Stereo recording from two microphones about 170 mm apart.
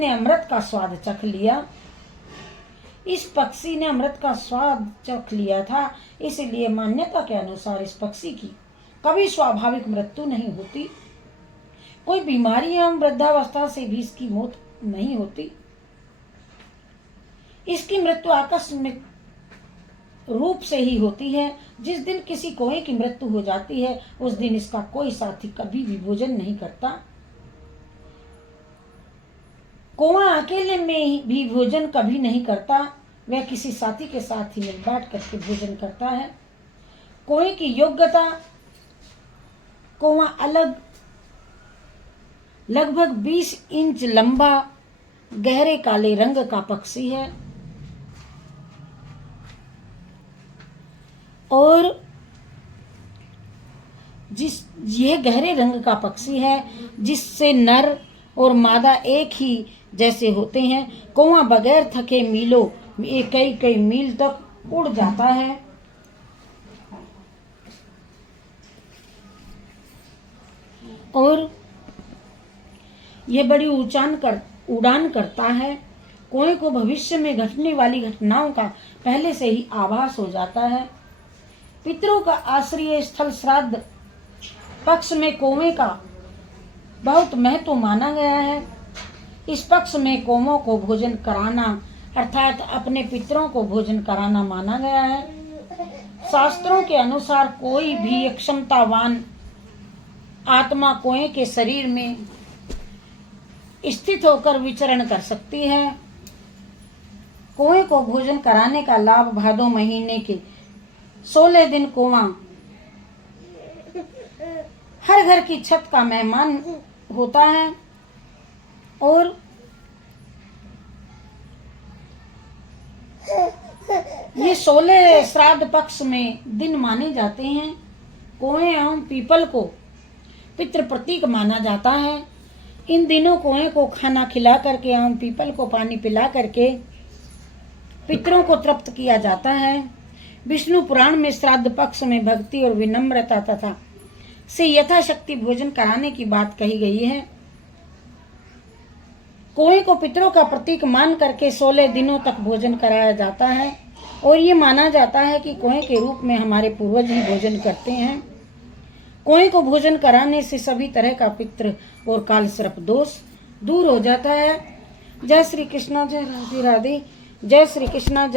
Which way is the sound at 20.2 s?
40° left (ahead or behind).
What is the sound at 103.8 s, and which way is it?
A woman's voice, 40° left (ahead or behind).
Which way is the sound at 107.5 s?
50° left (ahead or behind).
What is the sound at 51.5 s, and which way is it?
A woman's voice, 40° left (ahead or behind).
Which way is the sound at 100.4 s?
40° left (ahead or behind).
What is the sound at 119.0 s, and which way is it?
A woman's voice, 50° left (ahead or behind).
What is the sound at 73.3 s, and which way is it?
A woman's voice, 40° left (ahead or behind).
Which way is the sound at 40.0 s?
40° left (ahead or behind).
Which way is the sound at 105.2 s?
50° left (ahead or behind).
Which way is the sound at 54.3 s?
40° left (ahead or behind).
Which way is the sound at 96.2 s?
35° left (ahead or behind).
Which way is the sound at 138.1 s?
50° left (ahead or behind).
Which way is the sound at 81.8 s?
40° left (ahead or behind).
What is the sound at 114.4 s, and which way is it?
Babbling, 55° left (ahead or behind).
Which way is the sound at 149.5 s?
40° left (ahead or behind).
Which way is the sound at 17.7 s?
40° left (ahead or behind).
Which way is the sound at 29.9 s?
40° left (ahead or behind).